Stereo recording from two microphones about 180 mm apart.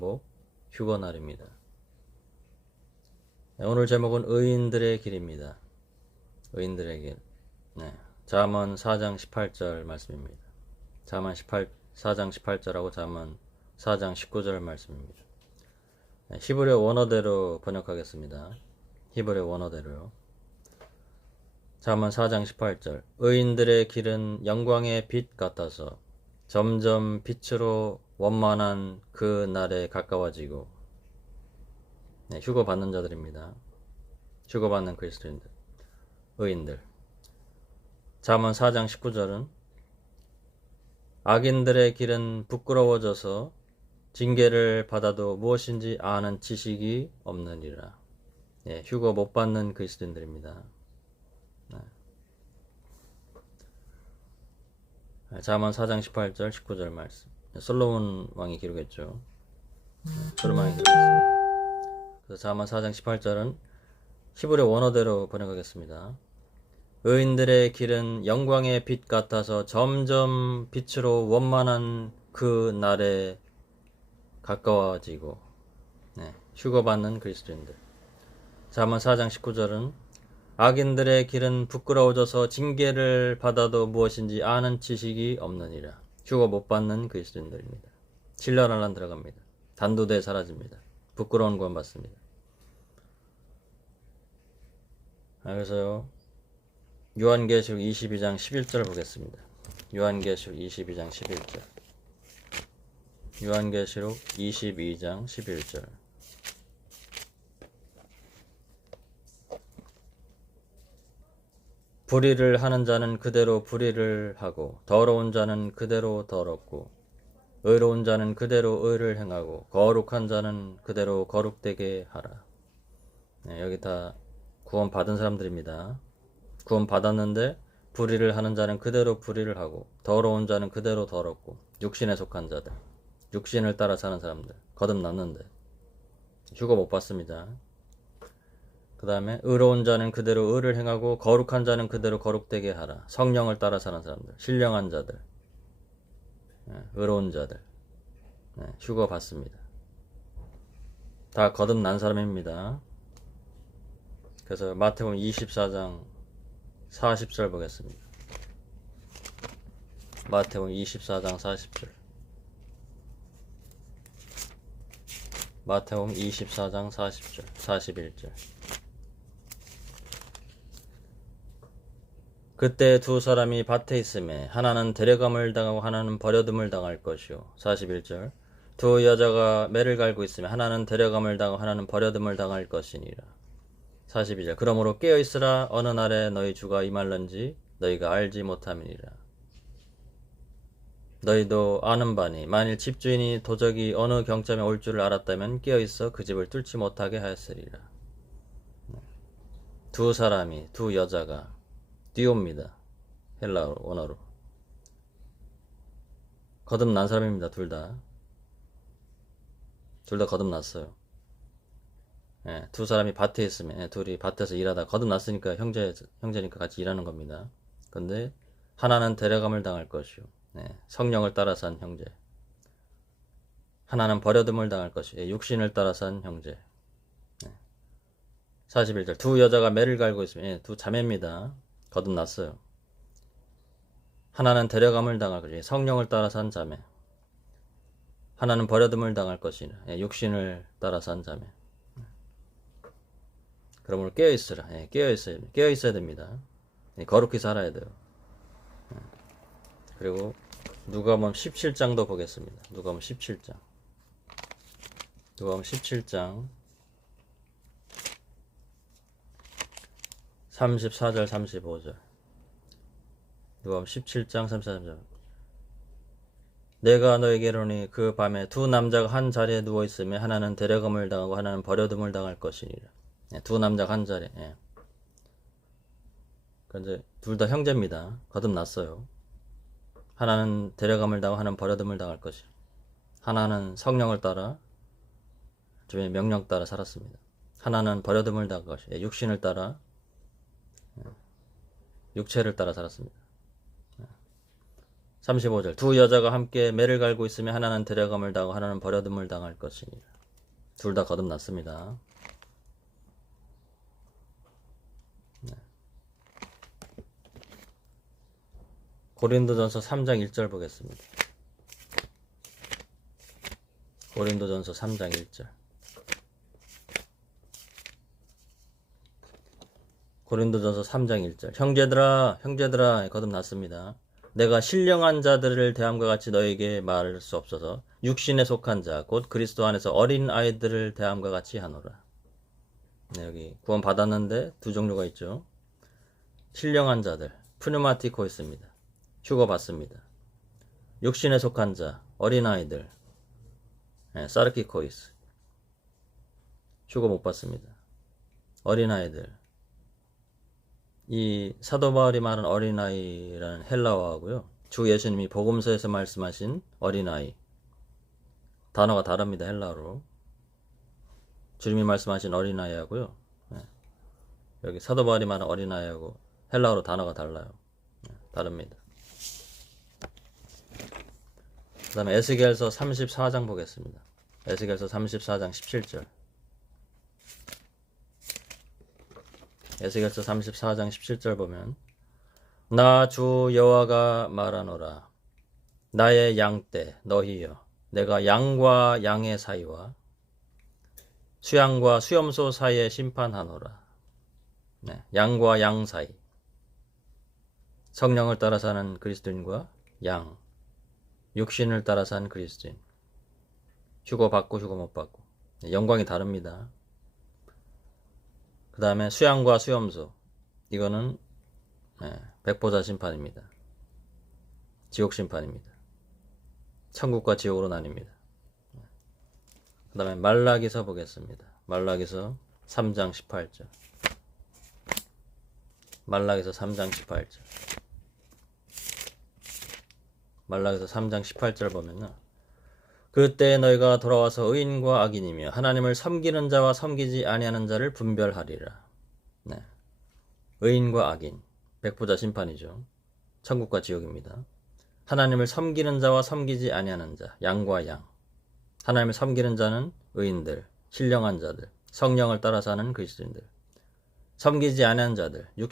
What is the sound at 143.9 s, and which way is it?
Speech, 10° left (ahead or behind).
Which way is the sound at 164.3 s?
40° right (ahead or behind).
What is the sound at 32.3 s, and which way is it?
Speech, 5° left (ahead or behind).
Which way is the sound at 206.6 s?
5° left (ahead or behind).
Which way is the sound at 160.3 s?
Centre (ahead or behind).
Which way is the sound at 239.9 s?
5° left (ahead or behind).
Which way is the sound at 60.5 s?
Centre (ahead or behind).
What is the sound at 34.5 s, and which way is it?
Speech, 5° left (ahead or behind).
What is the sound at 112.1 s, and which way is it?
Speech, 5° left (ahead or behind).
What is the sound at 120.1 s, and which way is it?
Speech, 10° left (ahead or behind).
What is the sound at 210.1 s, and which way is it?
Speech, 5° left (ahead or behind).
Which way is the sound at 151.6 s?
10° left (ahead or behind).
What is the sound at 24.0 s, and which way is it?
Speech, 5° left (ahead or behind).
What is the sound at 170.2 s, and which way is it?
Crumpling, 30° right (ahead or behind).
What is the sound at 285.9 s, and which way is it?
Speech, 5° left (ahead or behind).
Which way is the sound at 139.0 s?
5° left (ahead or behind).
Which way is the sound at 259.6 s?
40° right (ahead or behind).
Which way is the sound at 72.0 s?
5° left (ahead or behind).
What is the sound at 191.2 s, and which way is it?
Speech, 5° right (ahead or behind).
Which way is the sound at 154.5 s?
5° left (ahead or behind).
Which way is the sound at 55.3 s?
Centre (ahead or behind).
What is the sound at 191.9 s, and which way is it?
Speech, 5° right (ahead or behind).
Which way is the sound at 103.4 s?
5° left (ahead or behind).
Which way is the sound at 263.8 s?
Centre (ahead or behind).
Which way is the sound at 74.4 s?
5° left (ahead or behind).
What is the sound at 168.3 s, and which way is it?
Speech, 40° right (ahead or behind).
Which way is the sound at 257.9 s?
45° right (ahead or behind).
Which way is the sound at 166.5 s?
Centre (ahead or behind).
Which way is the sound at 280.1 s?
Centre (ahead or behind).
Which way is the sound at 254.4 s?
45° right (ahead or behind).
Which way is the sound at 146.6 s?
10° left (ahead or behind).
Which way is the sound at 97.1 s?
5° left (ahead or behind).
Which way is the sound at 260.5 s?
5° right (ahead or behind).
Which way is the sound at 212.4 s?
Centre (ahead or behind).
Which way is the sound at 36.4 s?
Centre (ahead or behind).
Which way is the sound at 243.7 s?
5° left (ahead or behind).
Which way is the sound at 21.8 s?
Centre (ahead or behind).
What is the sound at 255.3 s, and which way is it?
Speech, centre (ahead or behind).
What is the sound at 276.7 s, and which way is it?
Speech, 5° left (ahead or behind).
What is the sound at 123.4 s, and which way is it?
Speech, 5° left (ahead or behind).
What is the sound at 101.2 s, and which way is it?
Speech, 65° right (ahead or behind).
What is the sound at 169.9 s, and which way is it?
Crumpling, 40° right (ahead or behind).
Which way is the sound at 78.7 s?
Centre (ahead or behind).